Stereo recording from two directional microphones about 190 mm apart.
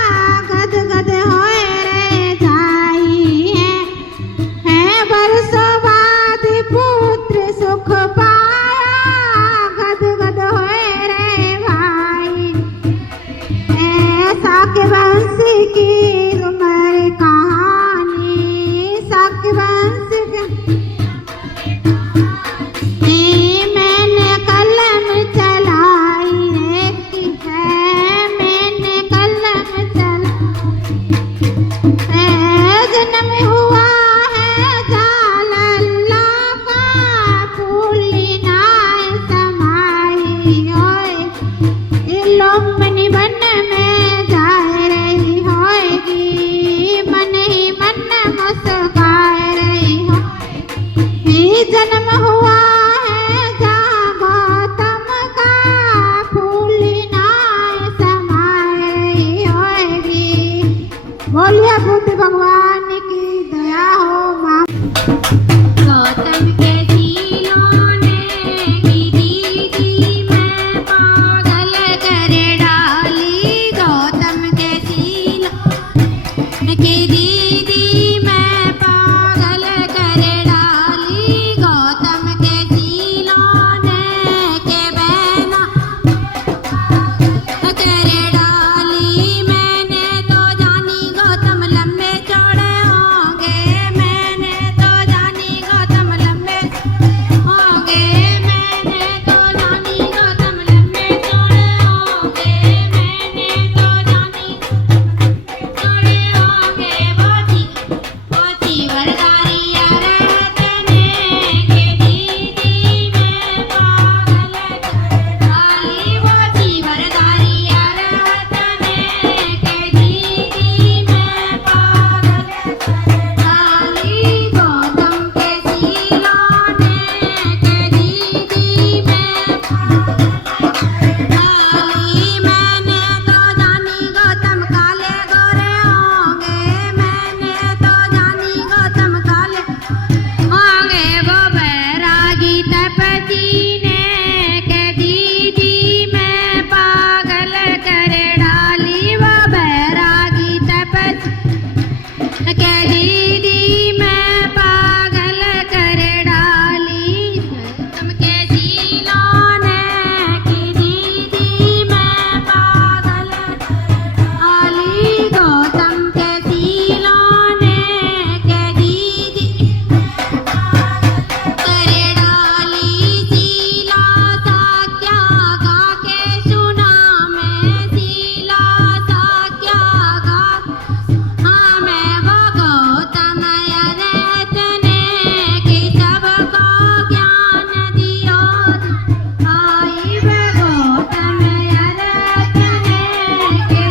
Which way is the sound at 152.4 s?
10° left (ahead or behind).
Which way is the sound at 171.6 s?
40° left (ahead or behind).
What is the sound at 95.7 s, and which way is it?
Music, 40° left (ahead or behind).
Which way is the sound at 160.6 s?
15° left (ahead or behind).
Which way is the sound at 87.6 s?
45° left (ahead or behind).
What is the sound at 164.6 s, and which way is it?
Music, 25° left (ahead or behind).